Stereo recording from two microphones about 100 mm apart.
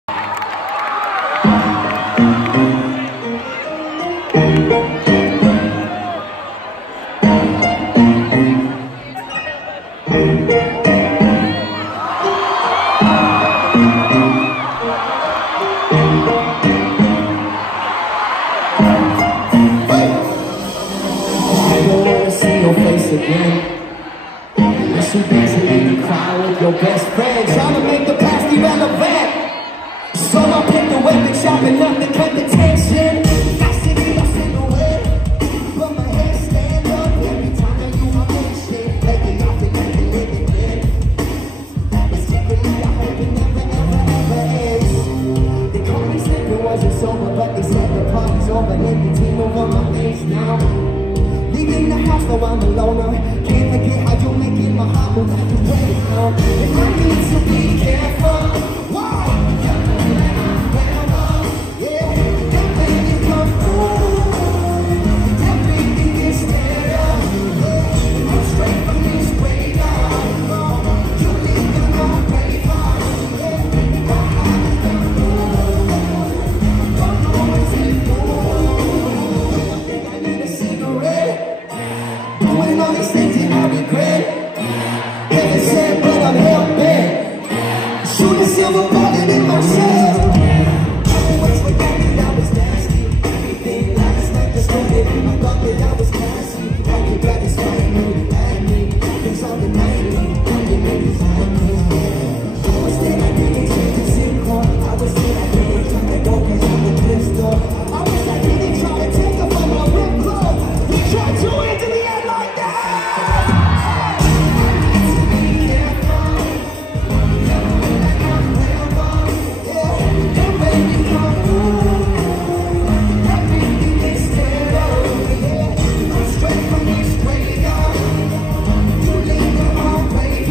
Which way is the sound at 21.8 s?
45° left (ahead or behind).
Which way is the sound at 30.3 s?
30° left (ahead or behind).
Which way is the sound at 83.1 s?
45° left (ahead or behind).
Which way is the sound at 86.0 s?
45° left (ahead or behind).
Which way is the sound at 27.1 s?
30° left (ahead or behind).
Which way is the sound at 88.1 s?
45° left (ahead or behind).